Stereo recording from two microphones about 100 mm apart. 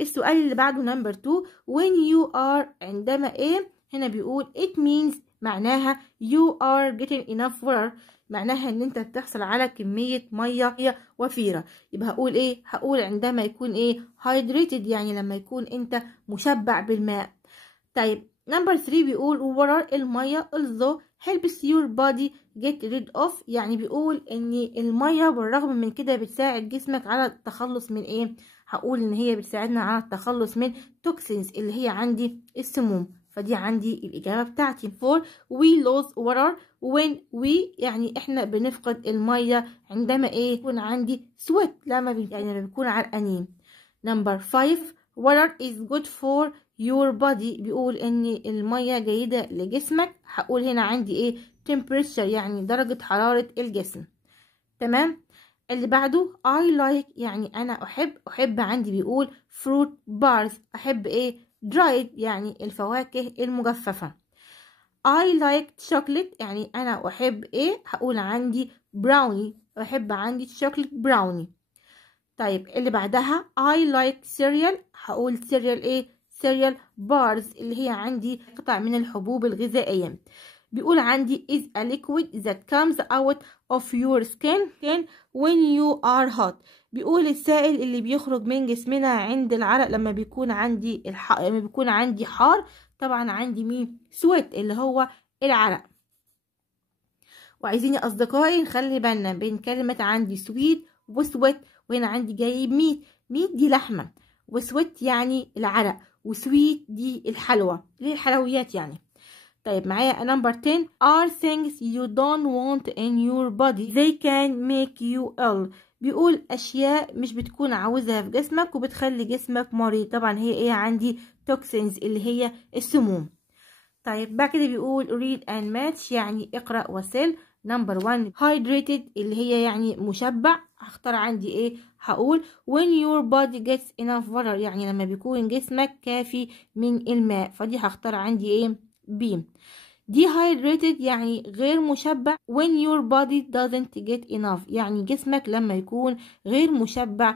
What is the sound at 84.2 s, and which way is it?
Speech, 50° left (ahead or behind).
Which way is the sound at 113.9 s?
20° left (ahead or behind).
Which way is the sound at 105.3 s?
40° left (ahead or behind).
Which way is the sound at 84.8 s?
60° right (ahead or behind).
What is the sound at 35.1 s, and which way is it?
Speech, 50° left (ahead or behind).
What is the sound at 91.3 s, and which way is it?
Speech, 45° left (ahead or behind).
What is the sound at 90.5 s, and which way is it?
Speech, 35° right (ahead or behind).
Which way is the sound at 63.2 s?
30° left (ahead or behind).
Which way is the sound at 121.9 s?
50° left (ahead or behind).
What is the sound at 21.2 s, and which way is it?
A woman's voice, 40° left (ahead or behind).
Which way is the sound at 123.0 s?
35° left (ahead or behind).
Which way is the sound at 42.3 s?
30° left (ahead or behind).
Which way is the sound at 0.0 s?
20° left (ahead or behind).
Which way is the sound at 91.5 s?
55° left (ahead or behind).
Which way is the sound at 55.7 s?
40° left (ahead or behind).